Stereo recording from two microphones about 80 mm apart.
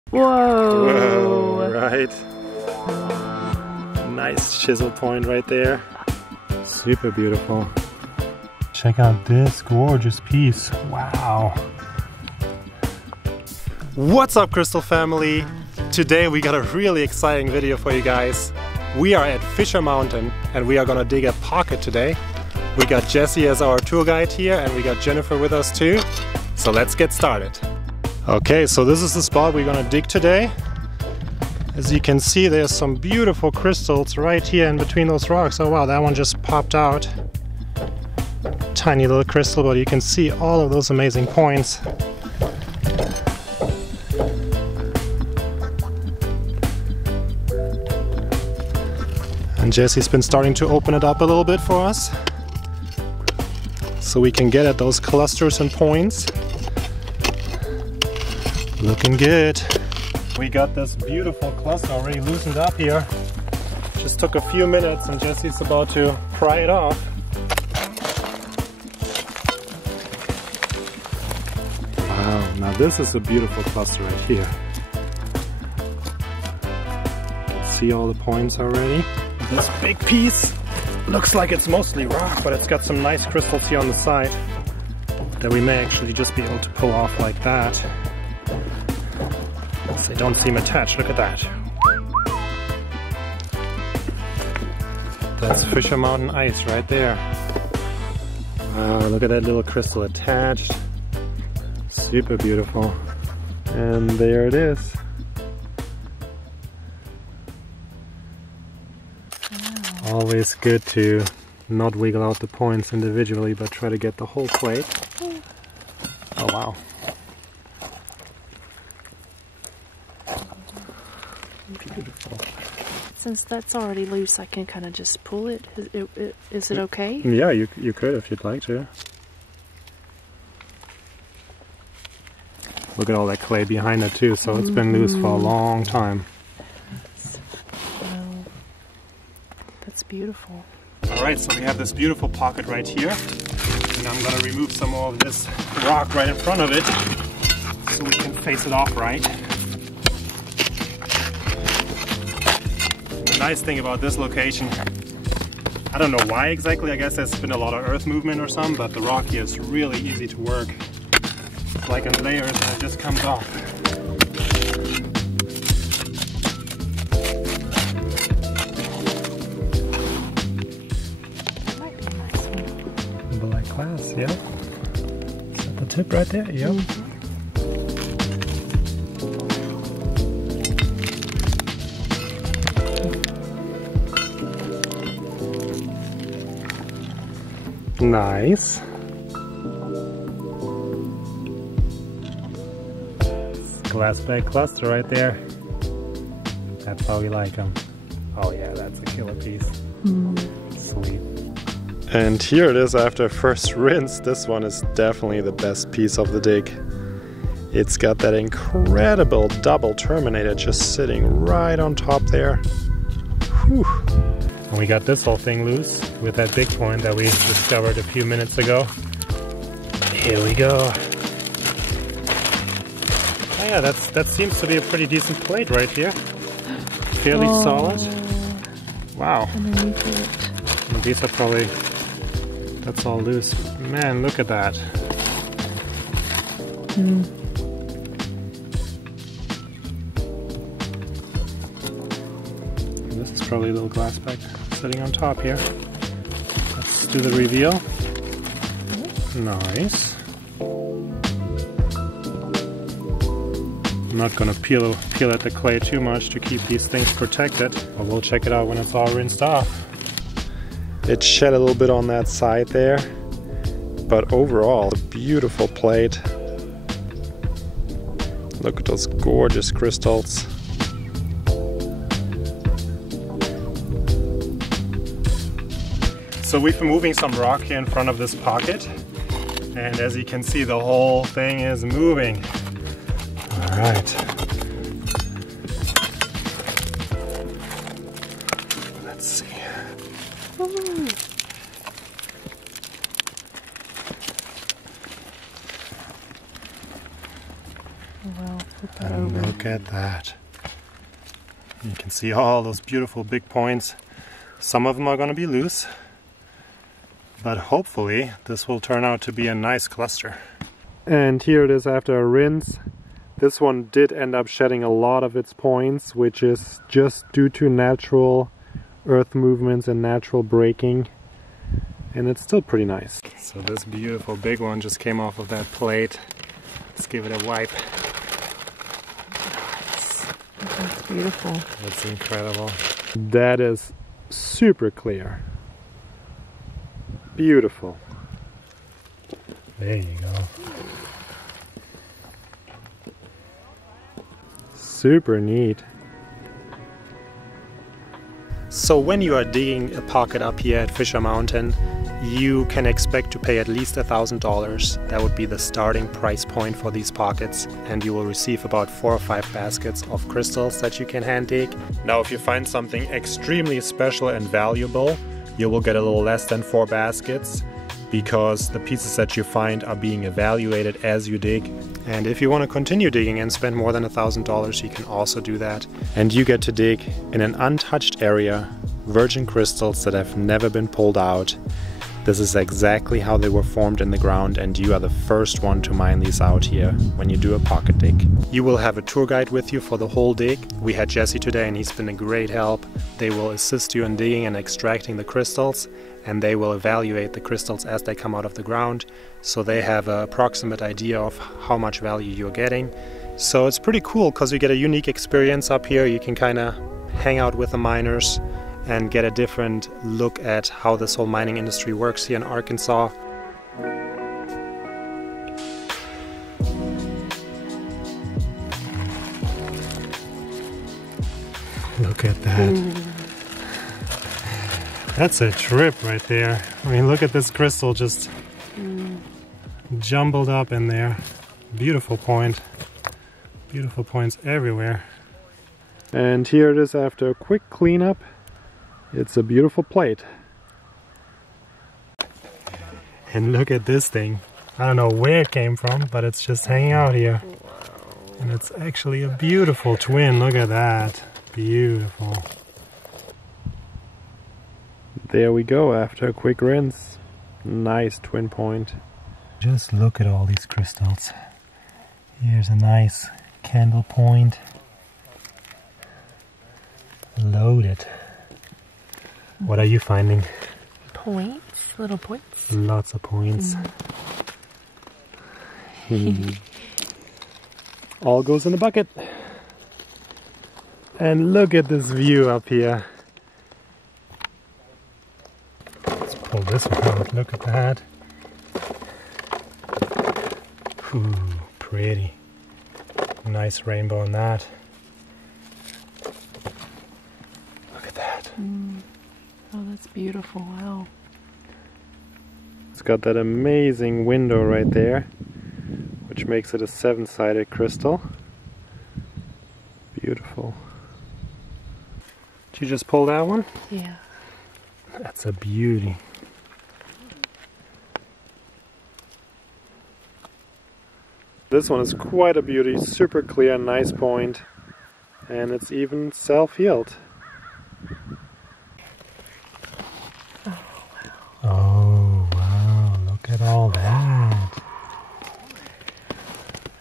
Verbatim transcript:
Whoa! Whoa, right? Nice chisel point right there. Super beautiful. Check out this gorgeous piece. Wow. What's up, Crystal family? Today we got a really exciting video for you guys. We are at Fisher Mountain and we are gonna dig a pocket today. We got Jesse as our tour guide here and we got Jennifer with us too. So let's get started. Okay, so this is the spot we're gonna dig today. As you can see, there's some beautiful crystals right here in between those rocks. Oh wow, that one just popped out. Tiny little crystal, but you can see all of those amazing points. And Jesse's been starting to open it up a little bit for us, so we can get at those clusters and points. Looking good. We got this beautiful cluster already loosened up here. Just took a few minutes and Jesse's about to pry it off. Wow, now this is a beautiful cluster right here. You can see all the points already. This big piece looks like it's mostly rock, but it's got some nice crystals here on the side that we may actually just be able to pull off like that. They don't seem attached, look at that. That's Fisher Mountain ice right there. Wow, look at that little crystal attached. Super beautiful. And there it is. Wow. Always good to not wiggle out the points individually, but try to get the whole plate. Oh wow. Beautiful. Since that's already loose, I can kind of just pull it. Is it, it, is it okay? Yeah, you, you could if you'd like to. Look at all that clay behind it too, so it's been loose for a long time. Well, that's beautiful. Alright, so we have this beautiful pocket right here. And I'm going to remove some more of this rock right in front of it so we can face it off right. The nice thing about this location, I don't know why exactly, I guess there's been a lot of earth movement or something, but the rock here is really easy to work. It's like in layers and it just comes off. That might be a nice one. Black glass, yeah. Is that the tip right there? Yep. Mm-hmm. Nice. Glass bag cluster right there. That's how we like them. Oh yeah, that's a killer piece. Mm. Sweet. And here it is after first rinse. This one is definitely the best piece of the dig. It's got that incredible double terminator just sitting right on top there. Whew. And we got this whole thing loose with that big point that we discovered a few minutes ago. Here we go. Oh yeah, that's that seems to be a pretty decent plate right here. Fairly oh. solid. Wow. Underneath it. And these are probably, that's all loose. Man, look at that. Mm. This is probably a little glass bag sitting on top here. Let's do the reveal. Nice. I'm not gonna peel peel at the clay too much to keep these things protected, but we'll check it out when it's all rinsed off. It shed a little bit on that side there, but overall, a beautiful plate. Look at those gorgeous crystals. So we've been moving some rock here in front of this pocket, and as you can see, the whole thing is moving. All right. Let's see. Ooh. Well, flip that over. Look at that. You can see all those beautiful big points. Some of them are going to be loose, but hopefully this will turn out to be a nice cluster. And here it is after a rinse. This one did end up shedding a lot of its points, which is just due to natural earth movements and natural breaking. And it's still pretty nice. So this beautiful big one just came off of that plate. Let's give it a wipe. That's beautiful. That's incredible. That is super clear. Beautiful. There you go. Super neat. So when you are digging a pocket up here at Fisher Mountain, you can expect to pay at least a thousand dollars. That would be the starting price point for these pockets, and you will receive about four or five baskets of crystals that you can hand dig. Now if you find something extremely special and valuable, you will get a little less than four baskets, because the pieces that you find are being evaluated as you dig. And if you want to continue digging and spend more than a thousand dollars, you can also do that. And you get to dig in an untouched area, virgin crystals that have never been pulled out. This is exactly how they were formed in the ground, and you are the first one to mine these out here when you do a pocket dig. You will have a tour guide with you for the whole dig. We had Jesse today and he's been a great help. They will assist you in digging and extracting the crystals, and they will evaluate the crystals as they come out of the ground, so they have an approximate idea of how much value you're getting. So it's pretty cool because you get a unique experience up here. You can kind of hang out with the miners and get a different look at how this whole mining industry works here in Arkansas. Look at that. Ooh. That's a trip right there. I mean, look at this crystal just mm. jumbled up in there. Beautiful point. Beautiful points everywhere. And here it is after a quick cleanup. It's a beautiful plate. And look at this thing. I don't know where it came from, but it's just hanging out here. And it's actually a beautiful twin. Look at that. Beautiful. There we go after a quick rinse. Nice twin point. Just look at all these crystals. Here's a nice candle point. Loaded. What are you finding? Points, little points. Lots of points. Mm. All goes in the bucket. And look at this view up here. Let's pull this one out. Look at that. Ooh, pretty. Nice rainbow in that. Look at that. Mm. Oh, that's beautiful. Wow. It's got that amazing window right there, which makes it a seven-sided crystal. Beautiful. Did you just pull that one? Yeah. That's a beauty. This one is quite a beauty, super clear, nice point, and it's even self-healed. Oh wow, look at all that.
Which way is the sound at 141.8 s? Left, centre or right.
Centre.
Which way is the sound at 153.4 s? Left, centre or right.
Centre.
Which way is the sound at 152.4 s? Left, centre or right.
Centre.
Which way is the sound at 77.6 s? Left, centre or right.
Right.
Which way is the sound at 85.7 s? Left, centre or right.
Right.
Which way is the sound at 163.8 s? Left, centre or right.
Centre.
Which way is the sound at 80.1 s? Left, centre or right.
Right.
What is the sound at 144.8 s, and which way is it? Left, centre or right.
Speech, centre.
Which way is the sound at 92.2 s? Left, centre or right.
Centre.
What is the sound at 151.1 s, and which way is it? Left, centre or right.
Music, centre.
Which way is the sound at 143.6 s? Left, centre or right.
Centre.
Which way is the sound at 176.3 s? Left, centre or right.
Centre.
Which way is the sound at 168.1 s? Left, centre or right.
Centre.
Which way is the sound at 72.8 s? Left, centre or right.
Right.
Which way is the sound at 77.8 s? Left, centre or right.
Right.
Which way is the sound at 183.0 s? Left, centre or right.
Centre.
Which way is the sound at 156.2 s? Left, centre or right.
Centre.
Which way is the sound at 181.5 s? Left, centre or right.
Centre.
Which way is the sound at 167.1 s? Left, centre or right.
Centre.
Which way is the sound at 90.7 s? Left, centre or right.
Right.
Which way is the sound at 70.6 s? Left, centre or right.
Centre.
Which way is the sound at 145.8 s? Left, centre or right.
Centre.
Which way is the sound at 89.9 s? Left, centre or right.
Right.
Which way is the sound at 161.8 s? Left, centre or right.
Centre.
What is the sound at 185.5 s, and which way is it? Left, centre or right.
Music, centre.